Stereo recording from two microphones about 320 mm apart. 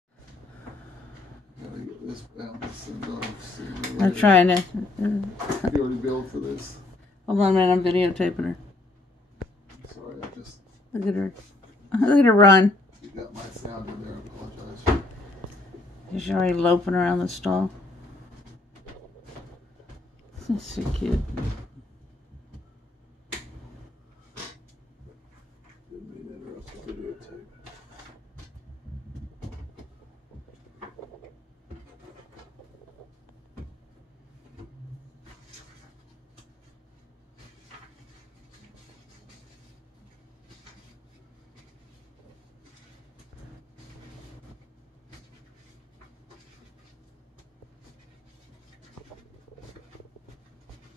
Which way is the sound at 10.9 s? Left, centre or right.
Centre.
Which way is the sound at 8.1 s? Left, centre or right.
Centre.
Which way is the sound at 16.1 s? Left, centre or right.
Centre.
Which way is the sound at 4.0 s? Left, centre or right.
Centre.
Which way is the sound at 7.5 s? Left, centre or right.
Centre.